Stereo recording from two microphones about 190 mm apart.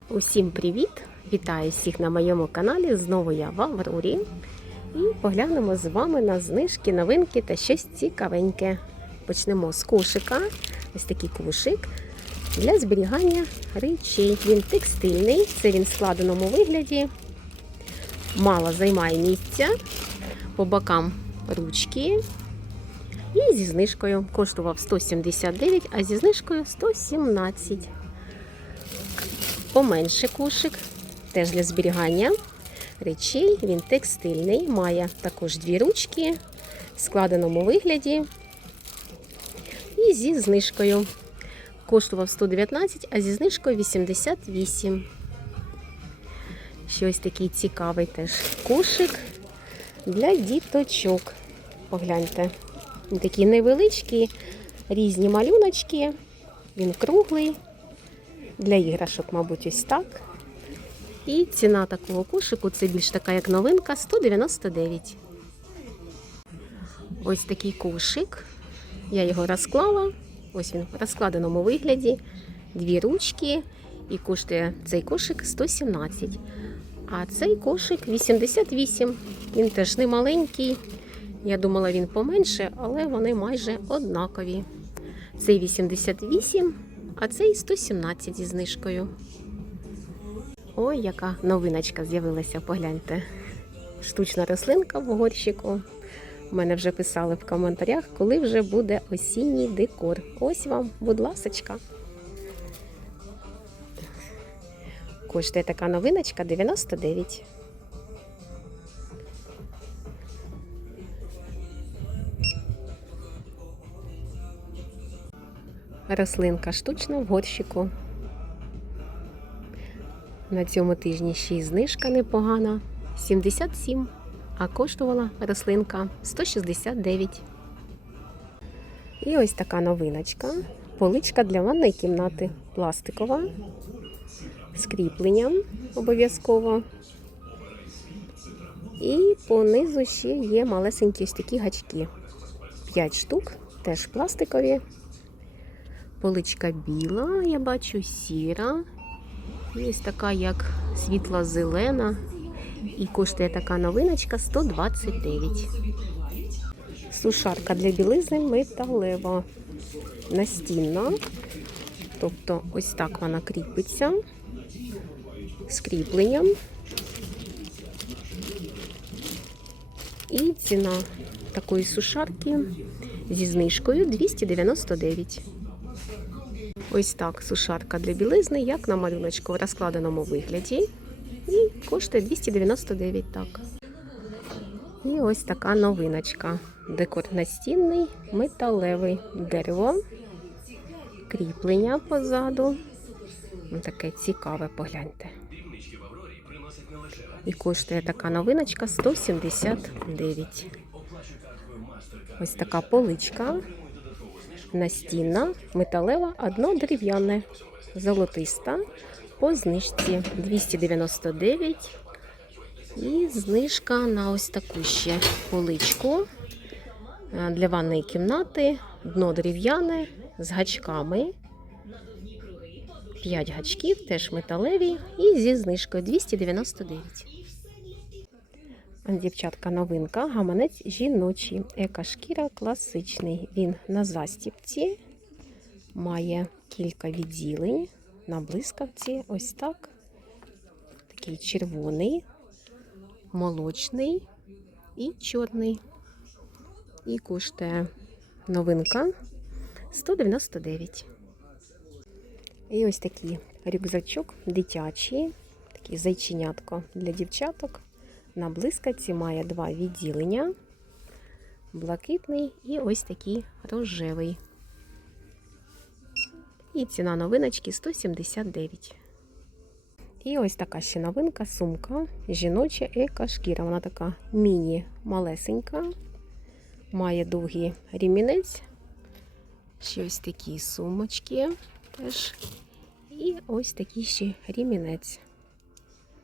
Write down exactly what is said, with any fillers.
Усім привіт! Вітаю всіх на моєму каналі. Знову я в Аврорі. І поглянемо з вами на знижки, новинки та щось цікавеньке. Почнемо з кошика. Ось такий кошик для зберігання речей. Він текстильний, це він в складеному вигляді. Мало займає місця. По бокам ручки. І зі знижкою коштував сто сімдесят дев'ять, а зі знижкою сто сімнадцять. Поменше кошик, теж для зберігання речей. Він текстильний, має також дві ручки в складеному вигляді. І зі знижкою коштував сто дев'ятнадцять, а зі знижкою вісімдесят вісім. Щось такий цікавий теж кошик для діточок. Погляньте. Такі невеличкі, різні малюночки. Він круглий. Для іграшок, мабуть, ось так. І ціна такого кошику, це більш така, як новинка, сто дев'яносто дев'ять. Ось такий кошик. Я його розклала. Ось він в розкладеному вигляді. Дві ручки. І коштує цей кошик сто сімнадцять. А цей кошик вісімдесят вісім. Він теж не маленький. Я думала, він поменше, але вони майже однакові. Цей вісімдесят вісім, а цей сто сімнадцять зі знижкою. Ой, яка новиночка з'явилася, погляньте. Штучна рослинка в горщику. У мене вже писали в коментарях, коли вже буде осінній декор. Ось вам, будь ласочка. Коштує така новиночка дев'яносто дев'ять. Рослинка штучна в горщику. На цьому тижні ще й знижка непогана. сімдесят сім, а коштувала рослинка сто шістдесят дев'ять. І ось така новиночка. Поличка для ванної кімнати. Пластикова. З кріпленням обов'язково. І понизу ще є малесенькі ось такі гачки. п'ять штук, теж пластикові. Поличка біла, я бачу, сіра. І ось така, як світло-зелена. І коштує така новиночка сто двадцять дев'ять. Сушарка для білизни металева. Настінна. Тобто ось так вона кріпиться. З кріпленням. І ціна такої сушарки зі знижкою двісті дев'яносто дев'ять. Ось так сушарка для білизни, як на малюночку в розкладеному вигляді. І коштує двісті дев'яносто дев'ять, так. І ось така новиночка. Декор настінний, металевий, дерево. Кріплення позаду. Ось таке цікаве, погляньте. І коштує така новиночка сто сімдесят дев'ять. Ось така поличка. Настінна, металева, одно дерев'яне, золотиста, по знижці двісті дев'яносто дев'ять. І знижка на ось таку ще поличку для ванної кімнати, дно дерев'яне, з гачками. п'ять гачків, теж металеві, і зі знижкою двісті дев'яносто дев'ять. Дівчатка, новинка, гаманець жіночий, екошкіра класичний. Він на застібці, має кілька відділень, на блискавці, ось так. Такий червоний, молочний і чорний. І коштує новинка сто дев'яносто дев'ять. І ось такий рюкзачок дитячий, такий зайченятко для дівчаток. На блискавці має два відділення, блакитний і ось такий рожевий. І ціна новиночки сто сімдесят дев'ять. І ось така ще новинка, сумка жіноча екошкіра. Вона така міні-малесенька, має довгий ремінець, ще ось такі сумочки теж, і ось такий ще ремінець.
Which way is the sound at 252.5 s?
15° left (ahead or behind).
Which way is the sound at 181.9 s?
5° left (ahead or behind).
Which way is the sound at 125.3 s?
Centre (ahead or behind).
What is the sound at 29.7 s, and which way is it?
A woman's voice, 5° left (ahead or behind).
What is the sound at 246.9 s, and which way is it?
Speech, 20° left (ahead or behind).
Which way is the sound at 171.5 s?
5° left (ahead or behind).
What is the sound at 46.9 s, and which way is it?
A woman's voice, 10° left (ahead or behind).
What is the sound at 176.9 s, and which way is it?
Speech, centre (ahead or behind).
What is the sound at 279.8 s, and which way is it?
Speech, centre (ahead or behind).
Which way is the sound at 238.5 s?
Centre (ahead or behind).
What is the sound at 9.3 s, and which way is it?
Speech, 10° left (ahead or behind).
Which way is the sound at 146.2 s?
15° left (ahead or behind).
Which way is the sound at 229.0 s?
10° left (ahead or behind).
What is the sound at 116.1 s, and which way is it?
Speech, centre (ahead or behind).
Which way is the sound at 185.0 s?
15° left (ahead or behind).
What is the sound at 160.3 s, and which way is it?
Speech, 10° left (ahead or behind).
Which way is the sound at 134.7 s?
10° left (ahead or behind).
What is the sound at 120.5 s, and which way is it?
A woman's voice, 5° right (ahead or behind).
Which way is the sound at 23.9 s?
10° left (ahead or behind).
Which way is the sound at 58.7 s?
5° left (ahead or behind).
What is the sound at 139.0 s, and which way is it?
A woman's voice, 10° left (ahead or behind).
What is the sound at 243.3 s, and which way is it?
Speech, centre (ahead or behind).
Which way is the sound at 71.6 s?
Centre (ahead or behind).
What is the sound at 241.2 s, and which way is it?
Speech, 5° left (ahead or behind).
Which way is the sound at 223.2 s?
5° left (ahead or behind).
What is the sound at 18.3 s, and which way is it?
A woman's voice, 5° left (ahead or behind).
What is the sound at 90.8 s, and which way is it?
Speech, 5° left (ahead or behind).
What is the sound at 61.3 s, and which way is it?
Speech, 5° left (ahead or behind).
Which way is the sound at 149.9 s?
5° left (ahead or behind).